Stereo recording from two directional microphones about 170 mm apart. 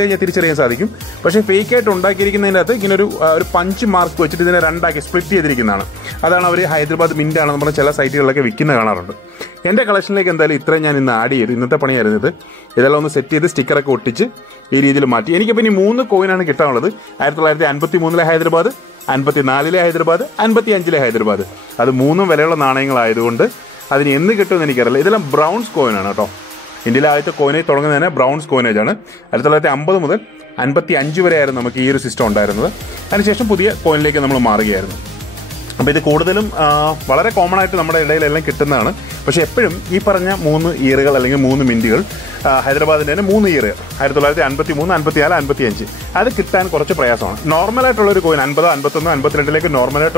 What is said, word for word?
കഴിഞ്ഞാൽ തിരിച്ചറിയാൻ സാധിക്കും. പക്ഷേ ഫേക്ക് ആയിട്ട് ഉണ്ടാക്കിയിരിക്കുന്നതിനകത്ത് ഇങ്ങനെ ഒരു ഒരു പഞ്ച് മാർക്ക് വെച്ചിട്ട് ഇതിനെ രണ്ടാക്കി സ്പ്ലിറ്റ് ചെയ്തിരിക്കുന്നതാണ്. അതാണ് അവർ ഹൈദരാബാദ് മിന്റ് ആണ് നമ്മുടെ ചില സൈറ്റുകളിലൊക്കെ വിൽക്കുന്ന കാണാറുണ്ട്. എൻ്റെ കളക്ഷനിലേക്ക് എന്തായാലും ഇത്രയും ഞാൻ ഇന്ന് ആഡ് ചെയ്തു. ഇന്നത്തെ പണിയായിരുന്നു ഇത്. ഇതെല്ലാം ഒന്ന് സെറ്റ് ചെയ്ത് സ്റ്റിക്കറൊക്കെ ഒട്ടിച്ച് ഈ രീതിയിൽ മാറ്റി. എനിക്കിപ്പോൾ ഇനി മൂന്ന് കോയിനാണ് കിട്ടാനുള്ളത്. ആയിരത്തി തൊള്ളായിരത്തി അൻപത്തി മൂന്നിലെ ഹൈദരാബാദ്, അൻപത്തി നാലിലെ ഹൈദരാബാദ്, അൻപത്തി അഞ്ചിലെ ഹൈദരാബാദ്. അത് മൂന്നും വിലയുള്ള നാണയങ്ങളായതുകൊണ്ട് അതിന് എന്ന് കിട്ടുമെന്ന് എനിക്കറിയില്ല. ഇതെല്ലാം ബ്രൗൺസ് കോയിനാണ് കേട്ടോ. ഇന്ത്യയിലെ ആദ്യത്തെ കോയിനേജ് തുടങ്ങുന്നത് തന്നെ ബ്രൗൺസ് കോയിനേജ് ആണ്. ആയിരത്തി തൊള്ളായിരത്തി അമ്പത് മുതൽ അൻപത്തി അഞ്ച് വരെ ആയിരുന്നു നമുക്ക് ഈ ഒരു സിസ്റ്റം ഉണ്ടായിരുന്നത്. അതിനുശേഷം പുതിയ കോയിനിലേക്ക് നമ്മൾ മാറുകയായിരുന്നു. അപ്പോൾ ഇത് കൂടുതലും വളരെ കോമൺ ആയിട്ട് നമ്മുടെ ഇടയിലെല്ലാം കിട്ടുന്നതാണ്. പക്ഷേ എപ്പോഴും ഈ പറഞ്ഞ മൂന്ന് ഇയറുകൾ അല്ലെങ്കിൽ മൂന്ന് മിൻറ്റുകൾ, ഹൈദരാബാദിൻ്റെ തന്നെ മൂന്ന് ഇയർ ആയിരത്തി തൊള്ളായിരത്തി അൻപത്തി മൂന്ന് അൻപത്തി നാല് അൻപത്തി അഞ്ച് അത് കിട്ടാൻ കുറച്ച് പ്രയാസമാണ്. നോർമലായിട്ടുള്ള ഒരു കോയിൻ അൻപതോ അൻപത്തൊന്നോ അൻപത്തിരണ്ടിലേക്ക് നോർമലായിട്ട്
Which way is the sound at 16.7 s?
20° left (ahead or behind).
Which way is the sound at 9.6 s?
20° left (ahead or behind).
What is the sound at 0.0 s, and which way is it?
Speech, 20° left (ahead or behind).